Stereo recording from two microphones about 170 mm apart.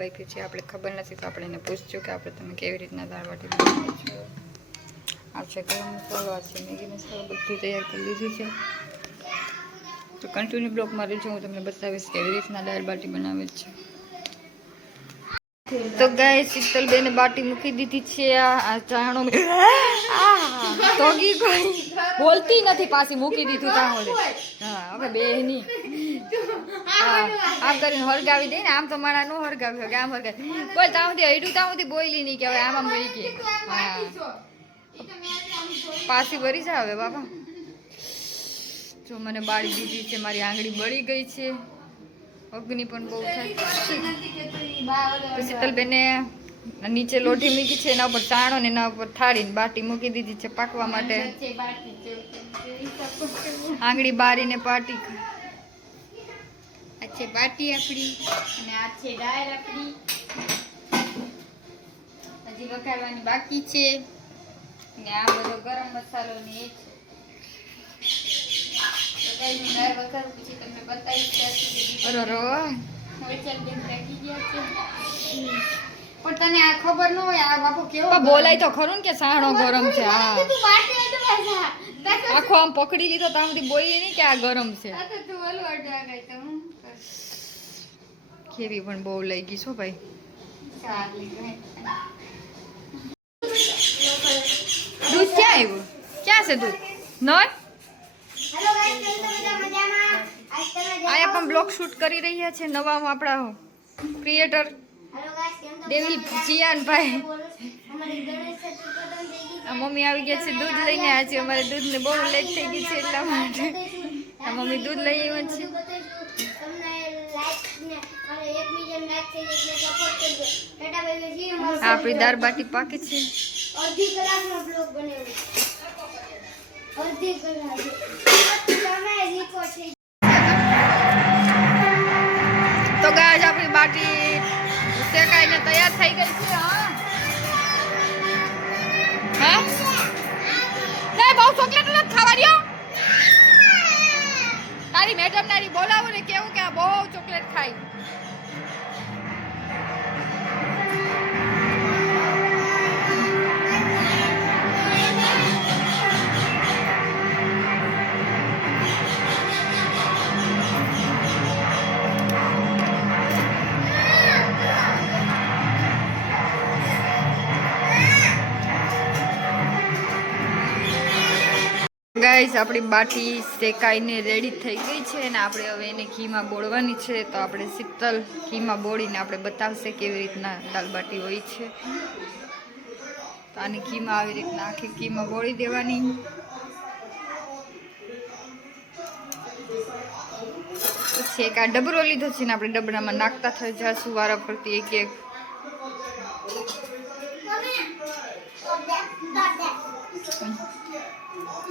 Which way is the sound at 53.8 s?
5° left (ahead or behind).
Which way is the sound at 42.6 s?
15° left (ahead or behind).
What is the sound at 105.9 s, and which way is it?
Speech, 25° left (ahead or behind).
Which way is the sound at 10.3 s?
5° right (ahead or behind).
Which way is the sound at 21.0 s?
15° left (ahead or behind).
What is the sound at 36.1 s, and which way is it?
A woman's voice, 20° left (ahead or behind).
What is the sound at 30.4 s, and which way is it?
A woman's voice, 30° left (ahead or behind).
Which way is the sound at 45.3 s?
5° left (ahead or behind).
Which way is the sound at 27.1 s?
15° left (ahead or behind).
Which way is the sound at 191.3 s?
Centre (ahead or behind).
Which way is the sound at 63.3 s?
75° left (ahead or behind).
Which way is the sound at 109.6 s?
10° left (ahead or behind).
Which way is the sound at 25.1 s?
25° left (ahead or behind).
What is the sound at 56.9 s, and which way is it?
A woman's voice, 60° left (ahead or behind).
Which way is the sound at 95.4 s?
15° right (ahead or behind).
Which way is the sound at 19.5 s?
15° left (ahead or behind).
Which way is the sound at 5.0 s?
10° left (ahead or behind).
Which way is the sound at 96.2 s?
5° left (ahead or behind).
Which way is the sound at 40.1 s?
5° left (ahead or behind).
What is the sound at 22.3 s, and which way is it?
A man's voice, 35° left (ahead or behind).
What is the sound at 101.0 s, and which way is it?
A woman's voice, 5° left (ahead or behind).